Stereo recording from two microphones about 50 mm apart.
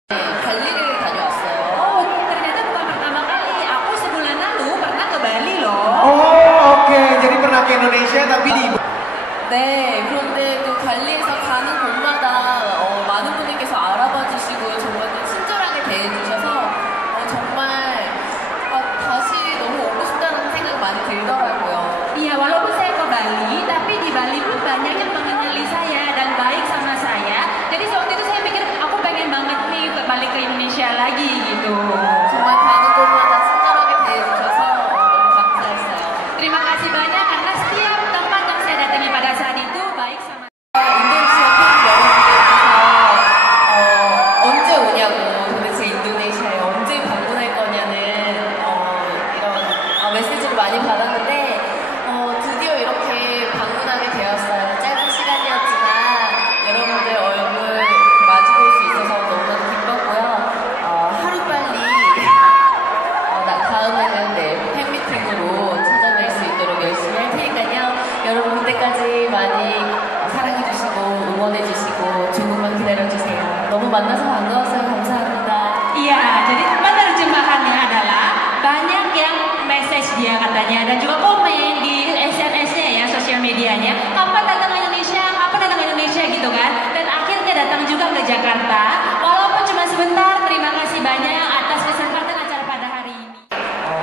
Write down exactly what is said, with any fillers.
Galileo 다녀왔어요. Oh, ternyata bukan pertama kali. Aku sebulan lalu pernah ke Bali loh. Oh, oke. Okay. Jadi pernah ke Indonesia tapi di. 네, 그런데 또 발리에서 가는 곳마다 어, 많은 분들께서 알아봐 주시고 정말 또 친절하게 대해주셔서 어, 정말 어, 다시 너무 오고 싶다는 생각 많이 들더라고요. Iya, walaupun saya ke Bali, tapi di Bali pun banyak yang mengenali saya dan baik sama saya. Jadi waktu itu saya pikir aku pengen banget nih balik ke Indonesia lagi gitu. 정말 가는 곳마다 친절하게 대해주셔서 어, 너무 감사했어요. Terima kasih banyak karena setiap tempat yang saya datangi pada saat itu baik sama. 인도네시아 팬 여러분들께서 어, 언제 오냐고, 도대체 인도네시아에 언제 방문할 거냐는 어, 이런 어, 메시지를 많이 받았는데 어, 드디어 이렇게 방문하게 되었어요. 짧은 시간이었지만 여러분들 얼굴 마주볼 수 있어서 너무너무 기뻤고요. 어, 하루빨리 어, 나 다음에는 네, 팬미팅으로 찾아뵐 수 있도록 열심히 할 테니까요. 여러분 그때까지 많이 사랑해주시고 응원해주시고 조금만 기다려주세요. 너무 만나서 반가웠어요. 감사합니다. Iya, jadi penerjemahannya adalah banyak yang message dia katanya dan juga komen di S N S-nya ya, sosial medianya. Kapan datang ke Indonesia? Kapan datang ke Indonesia gitu kan? Dan akhirnya datang juga ke Jakarta. Walaupun cuma sebentar, terima kasih banyak atas kesempatan acara pada hari ini.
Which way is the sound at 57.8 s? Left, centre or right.
Right.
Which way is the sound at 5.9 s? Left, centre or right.
Right.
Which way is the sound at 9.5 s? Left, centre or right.
Right.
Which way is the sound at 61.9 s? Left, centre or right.
Right.